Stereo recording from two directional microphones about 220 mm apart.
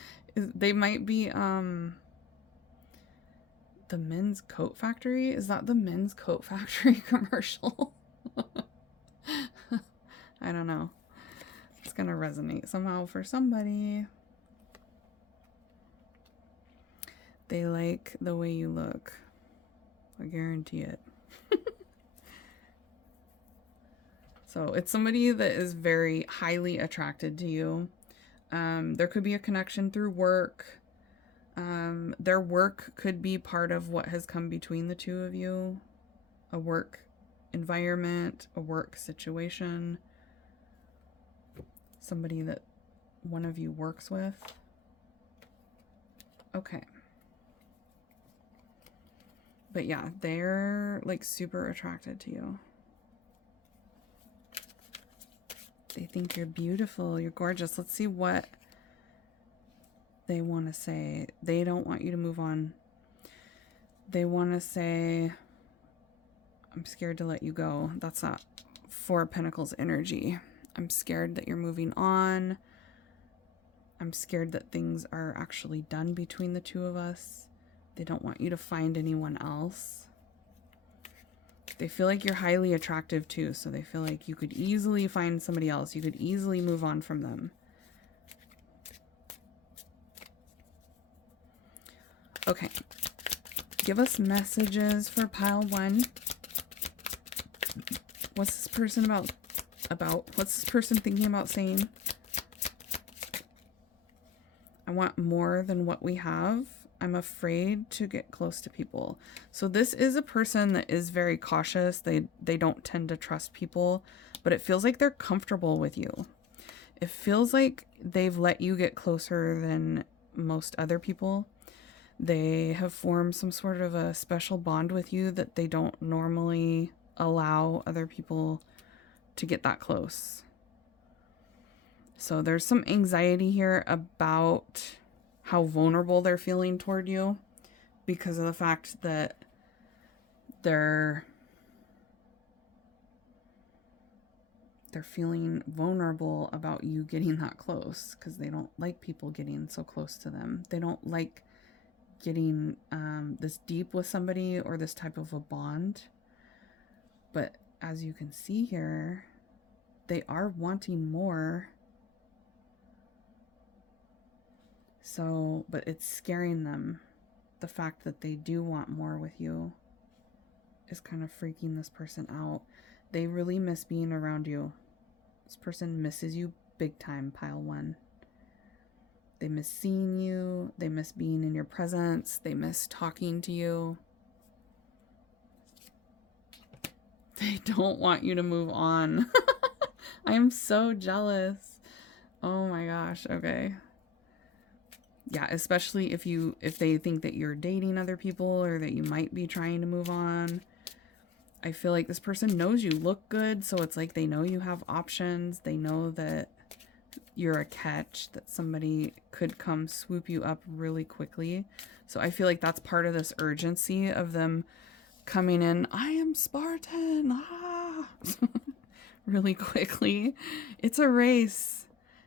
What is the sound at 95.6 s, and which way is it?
Speech, 30° left (ahead or behind).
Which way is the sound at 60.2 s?
55° left (ahead or behind).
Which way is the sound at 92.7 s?
30° left (ahead or behind).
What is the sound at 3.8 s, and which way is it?
Speech, 55° left (ahead or behind).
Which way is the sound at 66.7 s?
55° left (ahead or behind).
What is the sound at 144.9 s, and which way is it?
Speech, 55° left (ahead or behind).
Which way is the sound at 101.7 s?
30° left (ahead or behind).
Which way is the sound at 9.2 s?
55° left (ahead or behind).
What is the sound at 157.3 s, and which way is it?
Speech, 55° left (ahead or behind).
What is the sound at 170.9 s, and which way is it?
Speech, 55° left (ahead or behind).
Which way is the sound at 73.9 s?
55° left (ahead or behind).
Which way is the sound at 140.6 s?
55° left (ahead or behind).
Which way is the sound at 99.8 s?
55° left (ahead or behind).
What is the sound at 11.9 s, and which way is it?
Speech, 55° left (ahead or behind).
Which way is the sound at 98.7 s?
30° left (ahead or behind).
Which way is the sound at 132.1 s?
50° left (ahead or behind).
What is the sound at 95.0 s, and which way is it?
Speech, 55° left (ahead or behind).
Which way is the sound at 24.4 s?
55° left (ahead or behind).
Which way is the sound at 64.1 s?
55° left (ahead or behind).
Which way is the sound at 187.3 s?
55° left (ahead or behind).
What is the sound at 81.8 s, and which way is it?
Speech, 55° left (ahead or behind).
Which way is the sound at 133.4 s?
50° left (ahead or behind).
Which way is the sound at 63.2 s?
55° left (ahead or behind).